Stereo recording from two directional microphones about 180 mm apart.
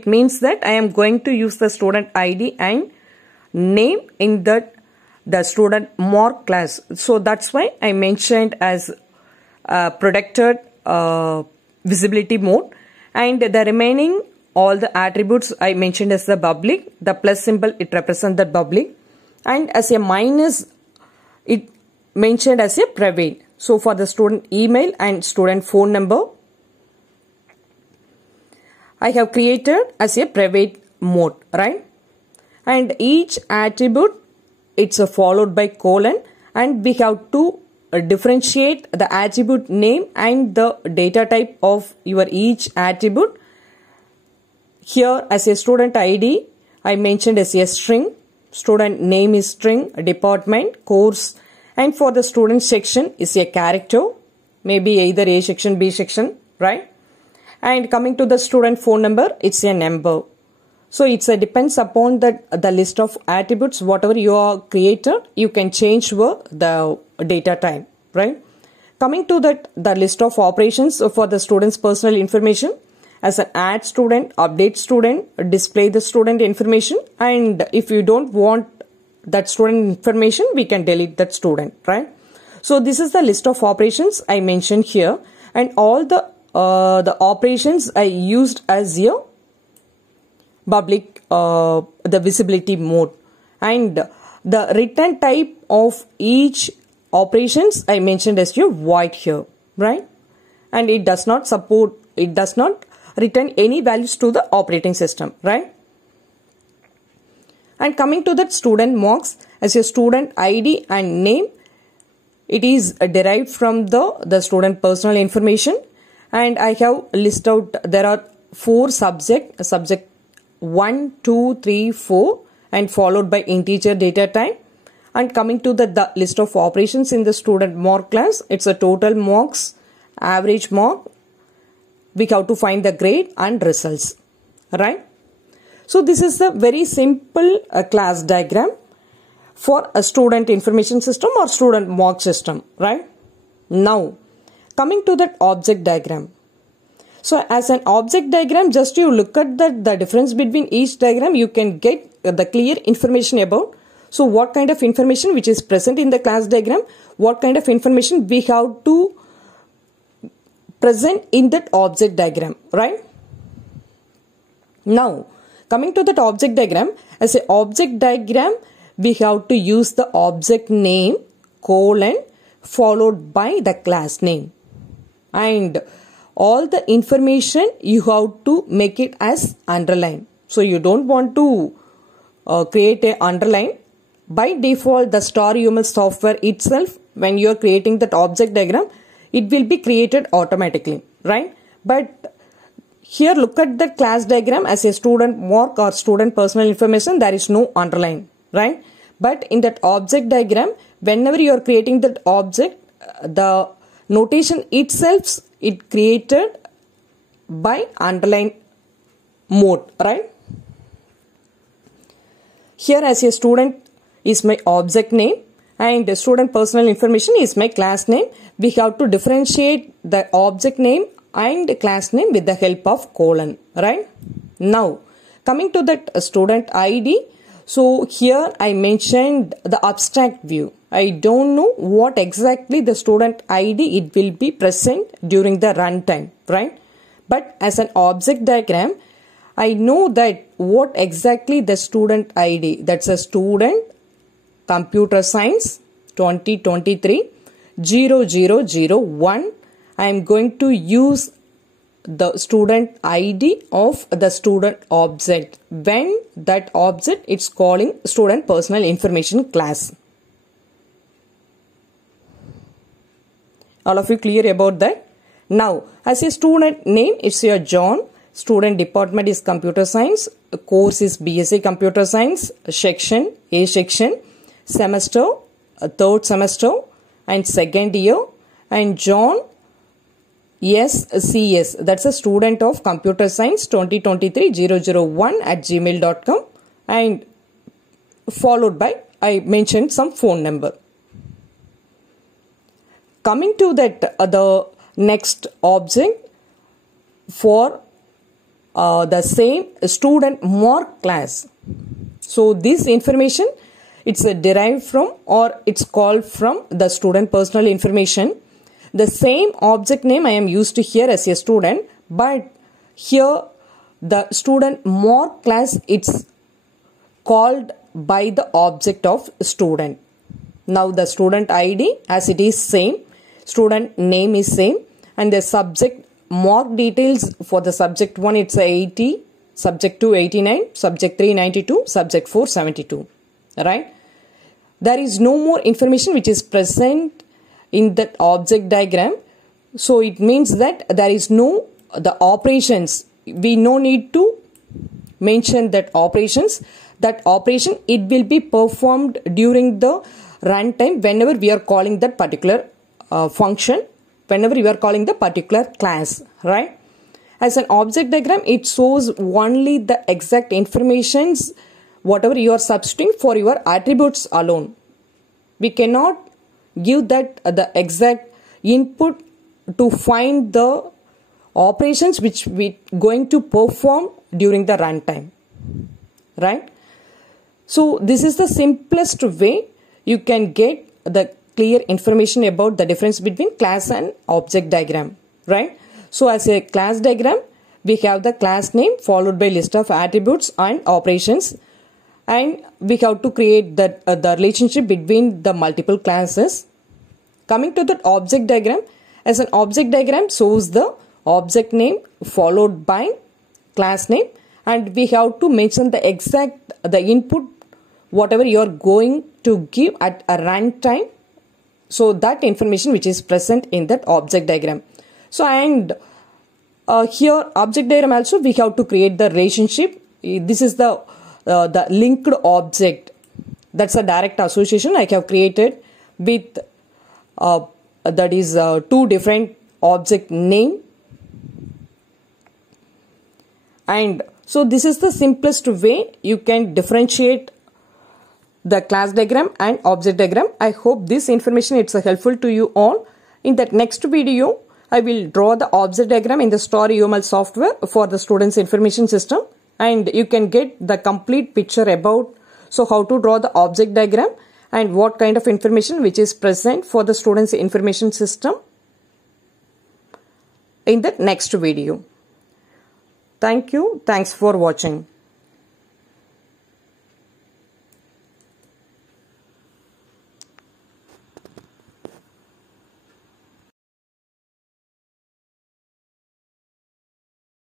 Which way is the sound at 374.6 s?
20° left (ahead or behind).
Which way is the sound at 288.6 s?
35° left (ahead or behind).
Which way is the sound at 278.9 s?
35° left (ahead or behind).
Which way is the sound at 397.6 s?
30° left (ahead or behind).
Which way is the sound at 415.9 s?
20° left (ahead or behind).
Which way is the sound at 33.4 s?
10° left (ahead or behind).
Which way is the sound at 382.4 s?
40° left (ahead or behind).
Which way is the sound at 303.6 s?
20° left (ahead or behind).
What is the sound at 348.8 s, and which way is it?
A woman's voice, 35° left (ahead or behind).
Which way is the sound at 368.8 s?
35° left (ahead or behind).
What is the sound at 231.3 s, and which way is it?
Speech, 35° left (ahead or behind).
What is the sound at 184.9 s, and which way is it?
A woman's voice, 20° left (ahead or behind).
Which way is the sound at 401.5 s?
35° left (ahead or behind).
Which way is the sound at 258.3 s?
35° left (ahead or behind).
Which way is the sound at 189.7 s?
20° left (ahead or behind).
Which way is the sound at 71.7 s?
15° left (ahead or behind).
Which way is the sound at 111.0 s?
35° left (ahead or behind).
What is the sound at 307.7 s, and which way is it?
Speech, 20° left (ahead or behind).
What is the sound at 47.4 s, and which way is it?
Speech, 35° left (ahead or behind).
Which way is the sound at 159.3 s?
15° left (ahead or behind).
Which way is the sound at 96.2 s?
35° left (ahead or behind).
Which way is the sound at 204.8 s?
20° left (ahead or behind).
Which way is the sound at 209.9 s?
20° left (ahead or behind).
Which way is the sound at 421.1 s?
20° left (ahead or behind).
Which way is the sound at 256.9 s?
25° left (ahead or behind).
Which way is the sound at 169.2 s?
45° left (ahead or behind).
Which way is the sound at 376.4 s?
20° left (ahead or behind).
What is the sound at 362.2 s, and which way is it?
Speech, 25° left (ahead or behind).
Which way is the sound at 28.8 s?
15° left (ahead or behind).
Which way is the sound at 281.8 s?
35° left (ahead or behind).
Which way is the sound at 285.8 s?
30° left (ahead or behind).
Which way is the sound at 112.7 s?
15° left (ahead or behind).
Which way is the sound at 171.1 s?
20° left (ahead or behind).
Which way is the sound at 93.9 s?
15° left (ahead or behind).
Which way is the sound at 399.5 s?
20° left (ahead or behind).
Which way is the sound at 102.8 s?
15° left (ahead or behind).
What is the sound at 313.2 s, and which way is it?
Speech, 45° left (ahead or behind).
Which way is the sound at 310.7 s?
20° left (ahead or behind).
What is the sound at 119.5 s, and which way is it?
Speech, 20° left (ahead or behind).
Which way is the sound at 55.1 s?
15° left (ahead or behind).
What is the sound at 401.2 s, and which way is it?
Speech, 50° left (ahead or behind).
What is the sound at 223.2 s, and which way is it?
Speech, 35° left (ahead or behind).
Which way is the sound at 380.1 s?
20° left (ahead or behind).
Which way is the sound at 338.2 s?
25° left (ahead or behind).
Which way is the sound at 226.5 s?
20° left (ahead or behind).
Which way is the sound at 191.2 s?
15° left (ahead or behind).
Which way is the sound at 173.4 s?
20° left (ahead or behind).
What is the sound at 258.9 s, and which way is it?
A woman's voice, 20° left (ahead or behind).